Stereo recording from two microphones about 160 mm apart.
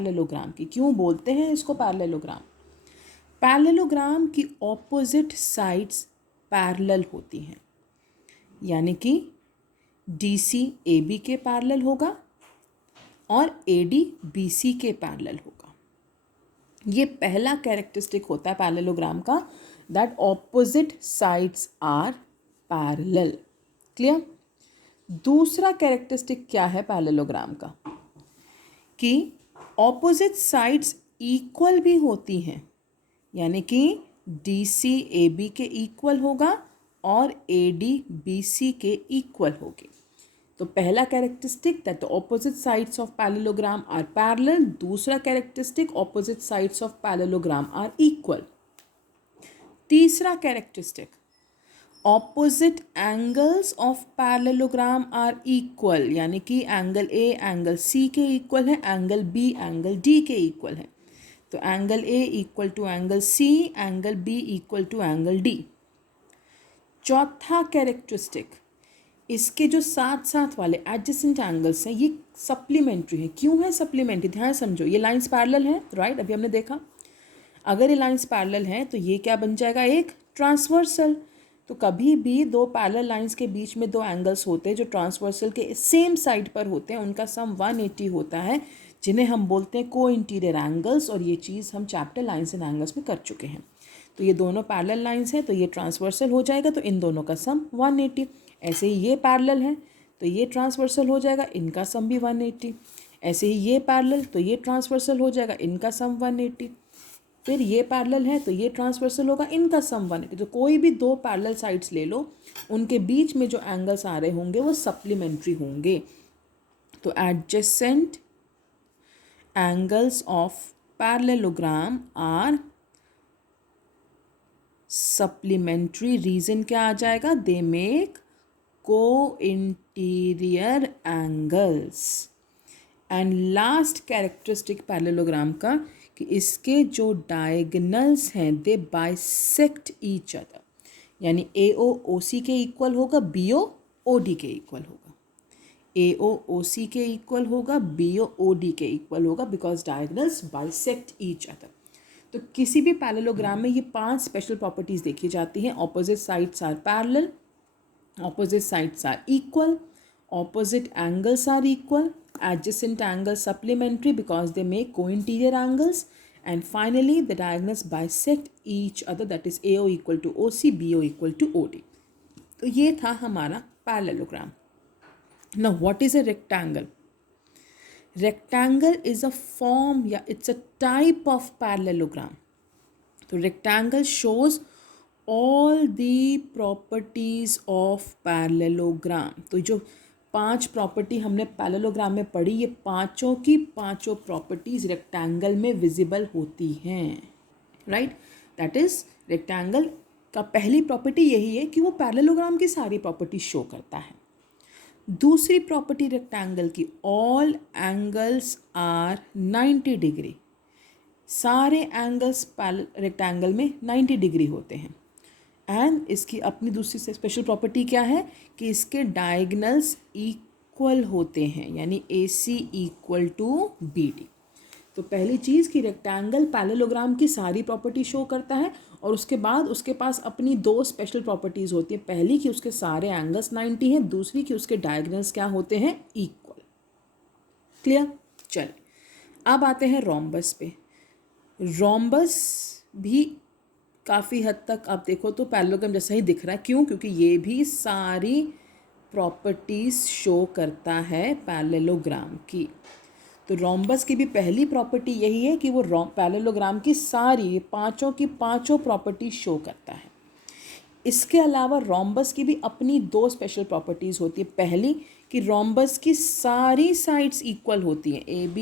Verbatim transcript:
Parallelogram की। क्यों बोलते हैं इसको पैरेललोग्राम? पैरेललोग्राम की ऑपोजिट साइड्स पैरेलल होती हैं, यानी कि डी सी ए बी के पैरेलल होगा और ए डी बी सी के पैरेलल होगा। ये पहला कैरेक्टरिस्टिक होता है पैरेललोग्राम का, that opposite sides are parallel. Clear? दूसरा कैरेक्टरिस्टिक क्या है पैरेललोग्राम का? कि ऑपोजिट साइड्स इक्वल भी होती हैं, यानी कि डी सी ए बी के इक्वल होगा और ए डी बी सी के इक्वल होगी। तो पहला characteristic that the opposite sides of parallelogram are parallel. दूसरा characteristic opposite sides of parallelogram are equal. तीसरा characteristic opposite angles of parallelogram are equal, यानी कि एंगल ए एंगल सी के equal है, एंगल बी एंगल डी के equal है। तो angle A equal to angle C, angle B equal to angle D. चौथा characteristic, इसके जो साथ साथ वाले एडजेसेंट एंगल्स हैं ये सप्लीमेंट्री है। क्यों है सप्लीमेंट्री? ध्यान समझो, ये लाइंस पैरेलल है, राइट? अभी हमने देखा अगर ये लाइंस पैरेलल है तो ये क्या बन जाएगा? एक ट्रांसवर्सल। तो कभी भी दो पैरेलल लाइंस के बीच में दो एंगल्स होते हैं जो ट्रांसवर्सल के सेम साइड पर होते हैं, उनका सम वन एटी होता है, जिन्हें हम बोलते हैं को इंटीरियर एंगल्स। और ये चीज़ हम चैप्टर लाइंस एंड एंगल्स में कर चुके हैं। तो ये दोनों पैरेलल लाइंस हैं तो ये ट्रांसवर्सल हो जाएगा, तो इन दोनों का सम वन एटी। ऐसे ही ये पैरेलल है तो ये ट्रांसवर्सल हो जाएगा, इनका सम भी वन एटी। ऐसे ही ये पैरेलल तो ये ट्रांसवर्सल हो जाएगा, इनका सम वन एटी। फिर ये पैरेलल है तो ये ट्रांसवर्सल होगा, इनका सम वन एटी। तो कोई भी दो पैरेलल साइड्स ले लो, उनके बीच में जो एंगल्स आ रहे होंगे वो सप्लीमेंट्री होंगे। तो adjacent angles of parallelogram are supplementary. Reason क्या आ जाएगा? दे मेक को interior angles. And last characteristic parallelogram का कि इसके जो डायगोनल्स हैं दे बाइसेक्ट ईच अदर, यानी ए ओ ओ सी के इक्वल होगा, बी ओ ओ डी के इक्वल होगा। ए ओ ओ सी के इक्वल होगा, बी ओ ओ डी के इक्वल होगा, because diagonals bisect each other. तो किसी भी पैरेललोग्राम में ये पांच स्पेशल प्रॉपर्टीज़ देखी जाती हैं। Opposite sides are parallel, opposite sides are equal, opposite angles are equal, adjacent angles supplementary because they make co-interior angles, and finally the diagonals bisect each other, that is A O equal to O C, B O equal to O D. तो ये था हमारा parallelogram. Now what is a rectangle? Rectangle is a form, या it's a type of parallelogram. तो rectangle shows all the properties of parallelogram. तो जो पांच property हमने पैरेललोग्राम में पढ़ी, ये पांचों की पांचों प्रॉपर्टीज रेक्टेंगल में विजिबल होती हैं, राइट? दैट इज रेक्टेंगल का पहली प्रॉपर्टी यही है कि वो पैरेललोग्राम की सारी प्रॉपर्टी शो करता है। दूसरी प्रॉपर्टी रेक्टेंगल की, all angles are ninety degree. सारे एंगल्स रेक्टेंगल में नाइन्टी डिग्री होते हैं। एंड इसकी अपनी दूसरी स्पेशल प्रॉपर्टी क्या है कि इसके डायगोनल्स इक्वल होते हैं, यानी ए सी इक्वल टू बी डी। तो पहली चीज़ कि रेक्टेंगल पैरेललोग्राम की सारी प्रॉपर्टी शो करता है, और उसके बाद उसके पास अपनी दो स्पेशल प्रॉपर्टीज़ होती हैं। पहली कि उसके सारे एंगल्स नाइन्टी हैं, दूसरी कि उसके डायगोनल्स क्या होते हैं, इक्वल। क्लियर? चलिए अब आते हैं रोम्बस पे। रोम्बस भी काफ़ी हद तक आप देखो तो पैरेललोग्राम जैसा ही दिख रहा है। क्यों? क्योंकि ये भी सारी प्रॉपर्टीज़ शो करता है पैरेललोग्राम की। तो रोम्बस की भी पहली प्रॉपर्टी यही है कि वो पैरेललोग्राम की सारी पांचों की पांचों प्रॉपर्टीज शो करता है। इसके अलावा रोम्बस की भी अपनी दो स्पेशल प्रॉपर्टीज़ होती है। पहली कि रोम्बस की सारी साइड्स इक्वल होती हैं, ए बी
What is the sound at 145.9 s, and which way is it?
A woman's voice, 50° left (ahead or behind).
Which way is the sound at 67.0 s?
50° left (ahead or behind).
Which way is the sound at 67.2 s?
40° left (ahead or behind).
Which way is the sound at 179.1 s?
60° left (ahead or behind).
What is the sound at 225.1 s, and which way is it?
A woman's voice, 55° left (ahead or behind).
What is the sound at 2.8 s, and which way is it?
A woman's voice, 45° left (ahead or behind).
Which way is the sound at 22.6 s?
30° left (ahead or behind).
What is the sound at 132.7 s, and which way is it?
Speech, 50° left (ahead or behind).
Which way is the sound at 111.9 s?
40° left (ahead or behind).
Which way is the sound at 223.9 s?
40° left (ahead or behind).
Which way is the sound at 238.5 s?
60° left (ahead or behind).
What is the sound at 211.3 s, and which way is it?
A woman's voice, 50° left (ahead or behind).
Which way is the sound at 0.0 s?
35° left (ahead or behind).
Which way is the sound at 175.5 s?
55° left (ahead or behind).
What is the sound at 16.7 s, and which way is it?
A woman's voice, 50° left (ahead or behind).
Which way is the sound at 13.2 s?
50° left (ahead or behind).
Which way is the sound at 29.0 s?
45° left (ahead or behind).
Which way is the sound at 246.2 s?
60° left (ahead or behind).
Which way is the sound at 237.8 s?
40° left (ahead or behind).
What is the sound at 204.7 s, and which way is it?
A woman's voice, 55° left (ahead or behind).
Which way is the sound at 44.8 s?
40° left (ahead or behind).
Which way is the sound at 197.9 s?
50° left (ahead or behind).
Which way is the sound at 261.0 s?
45° left (ahead or behind).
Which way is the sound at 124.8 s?
55° left (ahead or behind).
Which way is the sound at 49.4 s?
50° left (ahead or behind).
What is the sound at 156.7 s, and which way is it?
A woman's voice, 40° left (ahead or behind).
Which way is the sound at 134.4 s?
40° left (ahead or behind).